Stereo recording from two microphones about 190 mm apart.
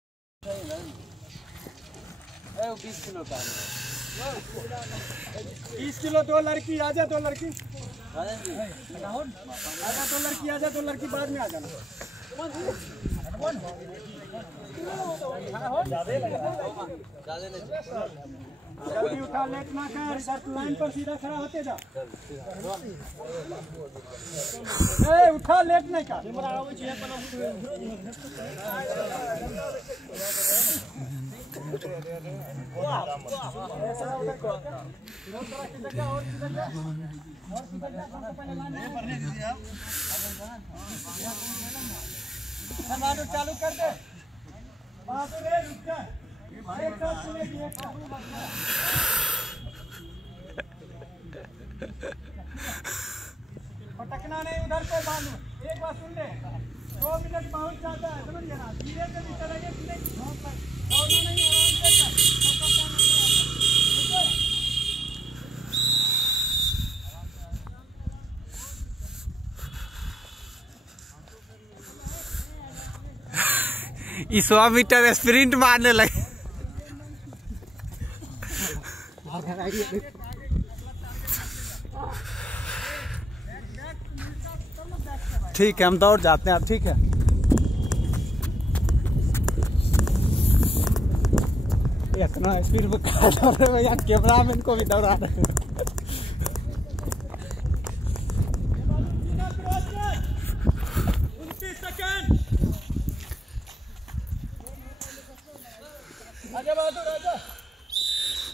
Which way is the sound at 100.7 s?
Centre (ahead or behind).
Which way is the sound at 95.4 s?
Centre (ahead or behind).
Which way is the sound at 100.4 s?
15° left (ahead or behind).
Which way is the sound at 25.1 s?
Centre (ahead or behind).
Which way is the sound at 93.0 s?
30° left (ahead or behind).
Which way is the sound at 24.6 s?
20° right (ahead or behind).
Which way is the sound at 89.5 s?
Centre (ahead or behind).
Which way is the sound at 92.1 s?
20° left (ahead or behind).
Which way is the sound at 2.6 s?
Centre (ahead or behind).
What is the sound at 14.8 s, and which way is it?
Speech, centre (ahead or behind).